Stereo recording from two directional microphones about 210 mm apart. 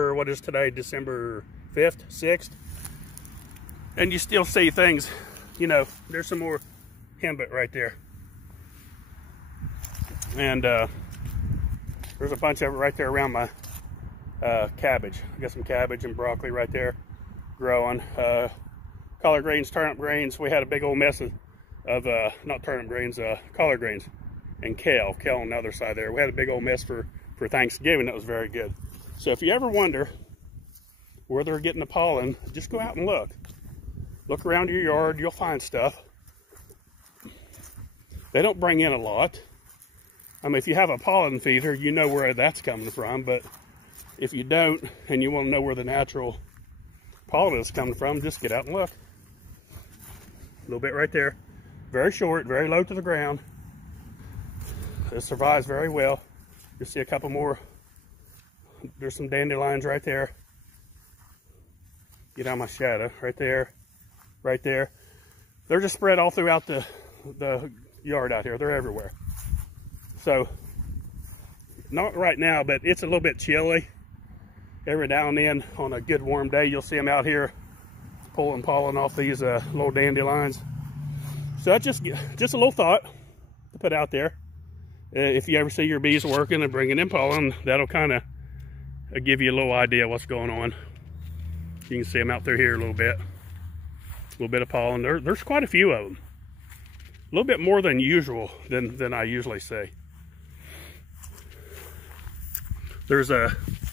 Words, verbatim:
what is today, December fifth, sixth, and you still see things. You know, there's some more henbit right there, and uh, there's a bunch of it right there around my uh, cabbage. I got some cabbage and broccoli right there growing. Uh, collard greens, turnip greens. We had a big old mess of, of uh, not turnip greens, uh, collard greens, and kale. Kale on the other side there. We had a big old mess for for Thanksgiving. That was very good. So if you ever wonder where they're getting the pollen, just go out and look. Look around your yard, you'll find stuff. They don't bring in a lot. I mean, if you have a pollen feeder, you know where that's coming from, but if you don't, and you want to know where the natural pollen is coming from, just get out and look. A little bit right there. Very short, very low to the ground. It survives very well. You'll see a couple more. There's some dandelions right there. Get out my shadow. Right there. Right there. They're just spread all throughout the, the yard out here. They're everywhere. So, not right now, but it's a little bit chilly. Every now and then, on a good warm day, you'll see them out here pulling pollen off these uh, little dandelions. So that's just, just a little thought to put out there. Uh, if you ever see your bees working and bringing in pollen, that'll kind of uh, give you a little idea what's going on. You can see them out through here a little bit. A little bit of pollen. There, there's quite a few of them. A little bit more than usual than, than I usually see. There's a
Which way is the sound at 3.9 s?
10° left (ahead or behind).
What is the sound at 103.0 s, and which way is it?
Speech, 5° right (ahead or behind).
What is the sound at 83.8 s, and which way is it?
Speech, 10° left (ahead or behind).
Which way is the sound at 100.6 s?
10° right (ahead or behind).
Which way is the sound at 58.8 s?
15° left (ahead or behind).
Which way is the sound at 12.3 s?
10° left (ahead or behind).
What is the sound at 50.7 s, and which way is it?
Speech, 10° left (ahead or behind).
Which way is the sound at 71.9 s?
15° left (ahead or behind).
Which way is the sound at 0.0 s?
10° left (ahead or behind).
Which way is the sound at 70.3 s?
15° left (ahead or behind).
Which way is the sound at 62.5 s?
15° left (ahead or behind).